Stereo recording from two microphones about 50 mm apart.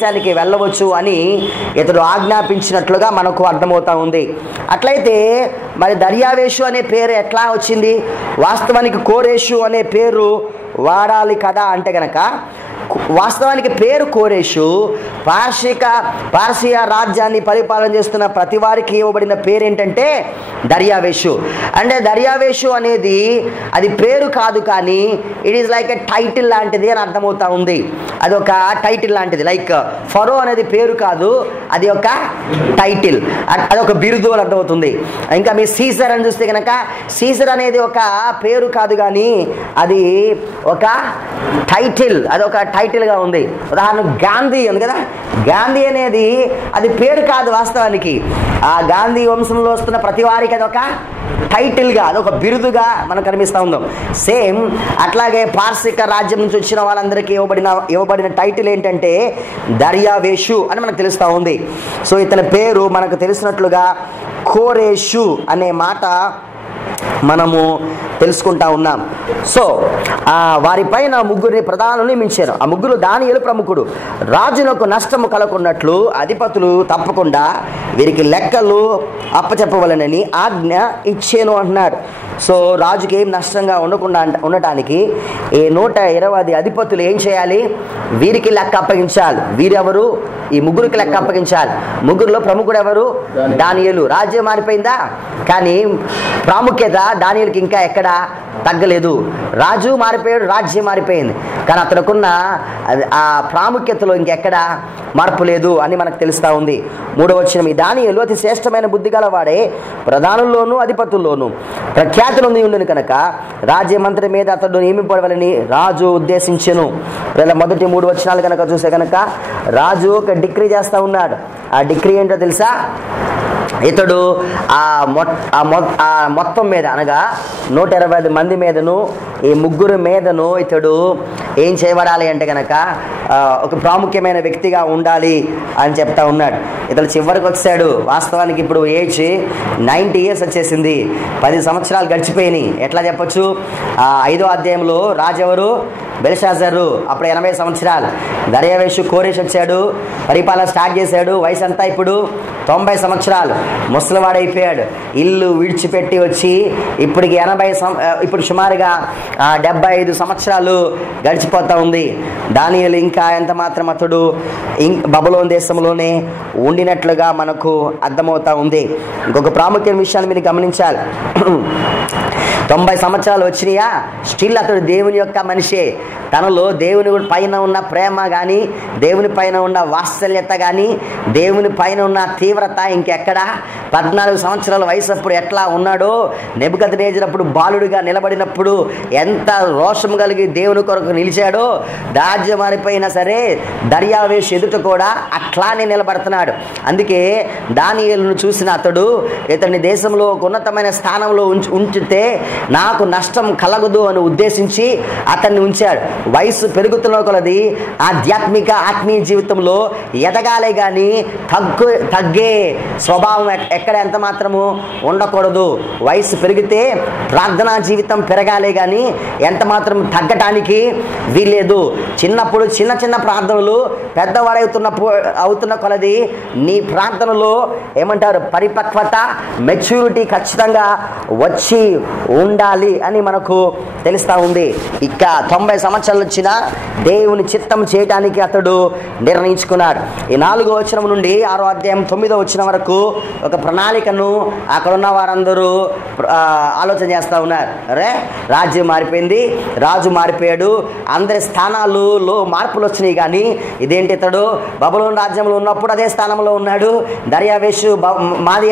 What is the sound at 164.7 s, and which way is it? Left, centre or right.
A man's voice, left.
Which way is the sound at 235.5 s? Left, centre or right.
Centre.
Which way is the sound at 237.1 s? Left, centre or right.
Left.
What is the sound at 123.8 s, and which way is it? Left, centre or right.
A man's voice, left.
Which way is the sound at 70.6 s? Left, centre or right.
Left.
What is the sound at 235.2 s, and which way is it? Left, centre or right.
Speech, centre.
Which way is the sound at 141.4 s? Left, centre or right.
Left.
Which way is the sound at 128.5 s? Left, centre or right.
Left.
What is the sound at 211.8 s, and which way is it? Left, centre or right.
A man's voice, left.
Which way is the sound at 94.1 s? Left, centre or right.
Left.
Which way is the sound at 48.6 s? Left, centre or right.
Left.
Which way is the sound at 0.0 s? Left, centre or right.
Left.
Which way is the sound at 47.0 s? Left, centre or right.
Left.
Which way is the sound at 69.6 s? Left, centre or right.
Left.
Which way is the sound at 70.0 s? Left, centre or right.
Left.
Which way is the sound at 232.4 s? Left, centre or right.
Left.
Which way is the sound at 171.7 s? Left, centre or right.
Left.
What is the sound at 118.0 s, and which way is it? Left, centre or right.
A man's voice, left.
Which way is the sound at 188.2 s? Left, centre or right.
Left.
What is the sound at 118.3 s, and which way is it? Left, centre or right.
A man's voice, left.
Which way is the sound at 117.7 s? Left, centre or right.
Left.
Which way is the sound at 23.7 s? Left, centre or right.
Left.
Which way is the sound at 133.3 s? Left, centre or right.
Left.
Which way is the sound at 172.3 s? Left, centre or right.
Left.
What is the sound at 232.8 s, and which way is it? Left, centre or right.
A man's voice, left.